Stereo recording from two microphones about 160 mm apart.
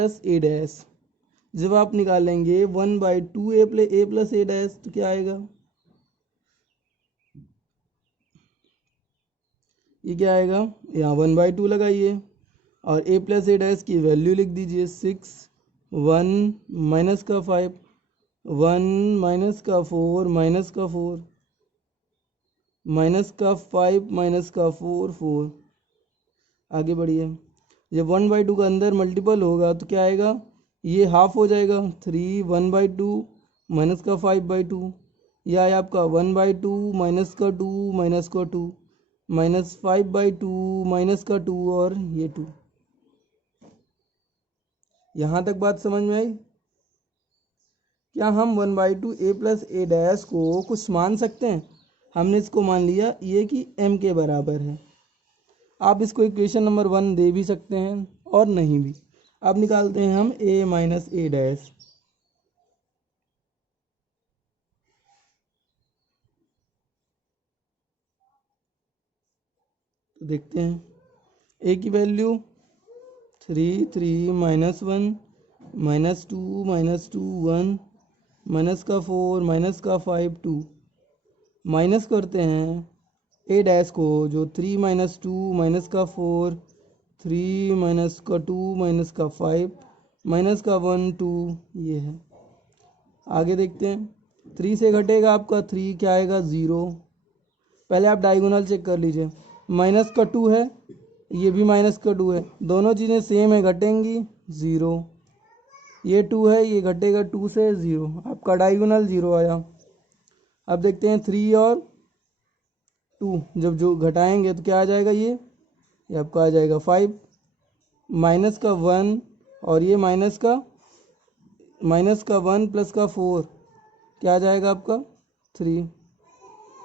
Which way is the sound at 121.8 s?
35° right (ahead or behind).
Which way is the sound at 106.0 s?
25° right (ahead or behind).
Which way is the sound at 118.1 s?
30° right (ahead or behind).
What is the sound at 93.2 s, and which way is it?
Speech, 30° right (ahead or behind).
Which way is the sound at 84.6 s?
30° right (ahead or behind).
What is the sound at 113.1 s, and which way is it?
Speech, 25° right (ahead or behind).